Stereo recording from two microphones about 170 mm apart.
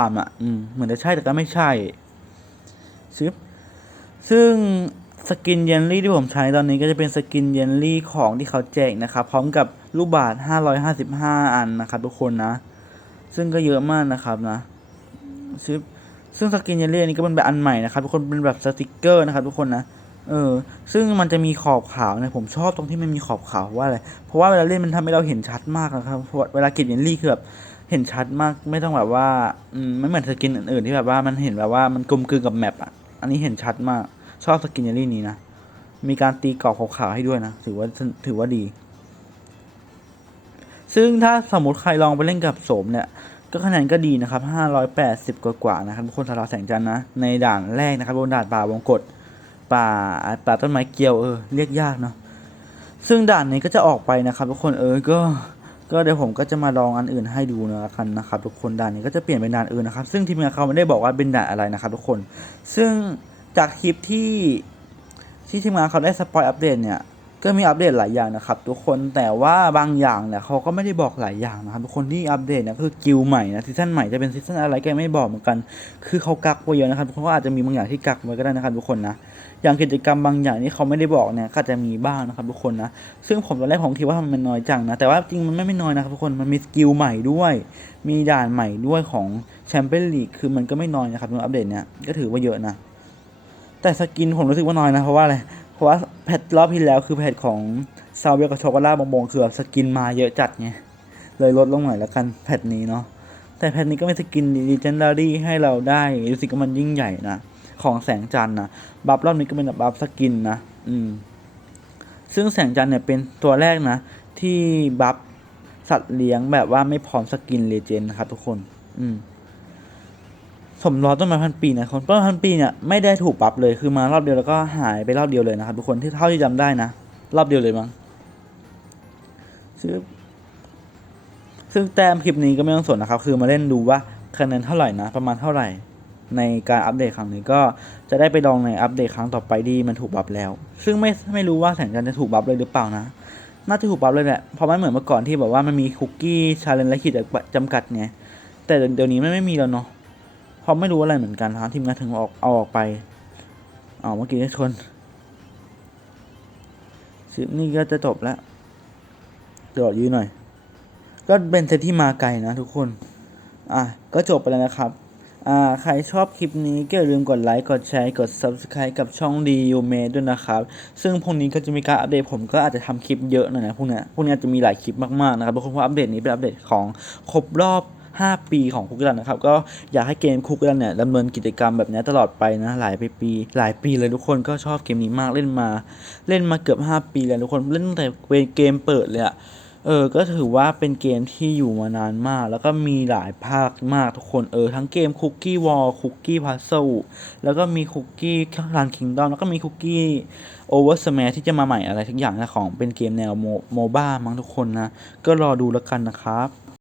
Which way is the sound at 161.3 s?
20° right (ahead or behind).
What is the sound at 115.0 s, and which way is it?
A man's voice, 10° right (ahead or behind).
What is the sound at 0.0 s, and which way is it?
Speech, 10° right (ahead or behind).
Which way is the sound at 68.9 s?
20° right (ahead or behind).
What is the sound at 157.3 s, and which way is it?
Speech, 10° right (ahead or behind).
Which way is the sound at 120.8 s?
10° right (ahead or behind).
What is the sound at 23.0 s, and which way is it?
Speech, 15° right (ahead or behind).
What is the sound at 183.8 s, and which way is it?
Speech, 5° right (ahead or behind).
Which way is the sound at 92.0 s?
15° right (ahead or behind).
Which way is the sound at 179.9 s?
10° right (ahead or behind).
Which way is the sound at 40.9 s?
10° right (ahead or behind).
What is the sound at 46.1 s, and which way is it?
Speech, 10° right (ahead or behind).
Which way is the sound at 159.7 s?
20° right (ahead or behind).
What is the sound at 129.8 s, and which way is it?
A man's voice, 15° right (ahead or behind).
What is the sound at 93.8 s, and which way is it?
A man's voice, 15° right (ahead or behind).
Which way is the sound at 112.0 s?
10° right (ahead or behind).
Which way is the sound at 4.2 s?
10° right (ahead or behind).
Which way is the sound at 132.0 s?
10° right (ahead or behind).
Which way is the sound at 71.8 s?
20° right (ahead or behind).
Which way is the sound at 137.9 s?
10° right (ahead or behind).